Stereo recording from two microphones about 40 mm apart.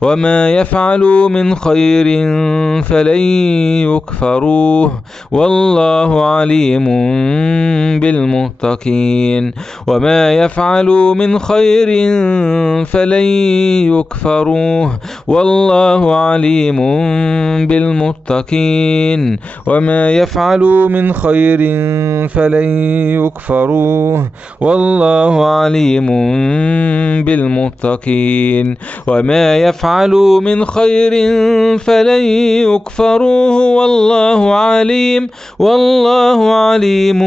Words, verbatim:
وما يفعلوا من خير فلن يكفروه والله عليم بالمتقين. وما يفعلوا من خير فلن يكفروه والله عليم بالمتقين. وما يفعلوا من خير فلن يكفروه والله عليم بالمتقين. وما يفعلوا من خير فلن يكفروه والله عليم والله عليم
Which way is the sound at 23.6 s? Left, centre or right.
Right.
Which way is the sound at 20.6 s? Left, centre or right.
Right.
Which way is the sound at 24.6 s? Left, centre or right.
Right.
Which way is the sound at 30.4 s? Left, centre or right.
Left.